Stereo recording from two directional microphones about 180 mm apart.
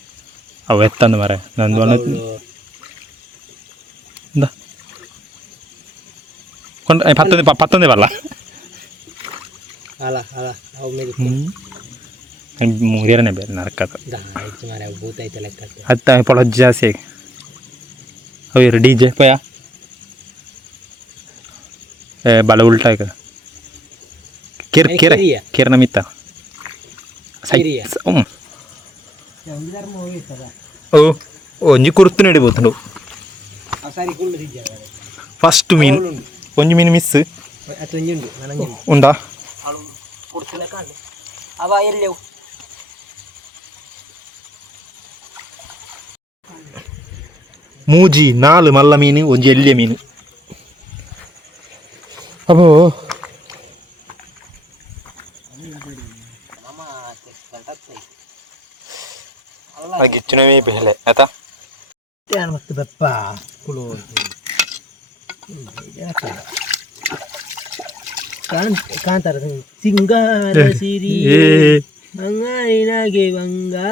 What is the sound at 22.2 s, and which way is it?
Speech, 20° right (ahead or behind).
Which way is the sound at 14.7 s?
70° right (ahead or behind).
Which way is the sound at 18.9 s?
25° right (ahead or behind).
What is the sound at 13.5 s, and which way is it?
Speech, 10° right (ahead or behind).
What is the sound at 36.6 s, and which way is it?
Speech, 15° right (ahead or behind).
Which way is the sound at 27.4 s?
20° right (ahead or behind).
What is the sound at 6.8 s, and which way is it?
A man's voice, 30° right (ahead or behind).